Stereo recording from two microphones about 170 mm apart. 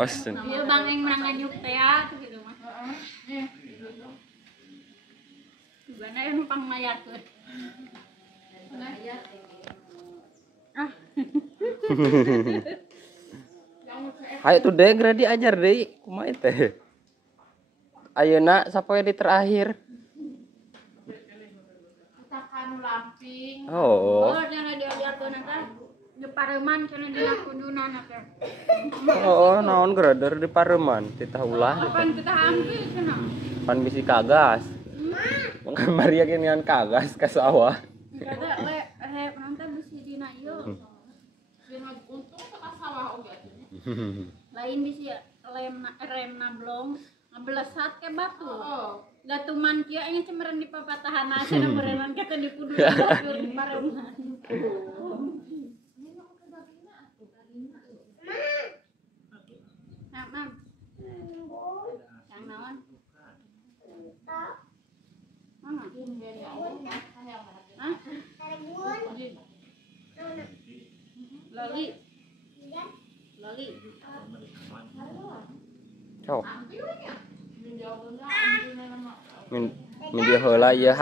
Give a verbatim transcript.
Austin. Iya bang yang menanganyuk teh gitu mah. Heeh. Gimana yang numpang mayatkeun. Ah. Hayu tuh deh geura diajar deui kumaha teh. Ayeuna sapoe di terakhir. Utakan lamping. Oh. Oh, jangan diajarkeun teh. Di pareman cenah dina kudunana teh. Oh, naon grader di pareman titah ulah. Pan titah angki cenah. Pan bisi kagas. Mangka Maria geungan kagas ka sawah. Kada we he nanti bisi dina ieu. Dina untung ka sawah oge. Lain bisi lem remna blong ngablesat ke batu. Heeh. Gatuman kieu nya cemeren di papatahanna cenah merenan kata di kudunana di pareman. Mam. Yang naon? Mana? Hah? Loli. Loli. Cok. Min min dia heula ieu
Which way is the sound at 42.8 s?
10° right (ahead or behind).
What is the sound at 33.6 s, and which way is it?
Speech, 15° right (ahead or behind).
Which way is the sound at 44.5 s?
35° right (ahead or behind).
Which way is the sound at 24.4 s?
35° right (ahead or behind).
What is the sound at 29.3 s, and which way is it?
Speech, 20° right (ahead or behind).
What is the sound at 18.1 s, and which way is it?
Speech, 10° right (ahead or behind).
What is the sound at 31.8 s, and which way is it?
A woman's voice, 40° right (ahead or behind).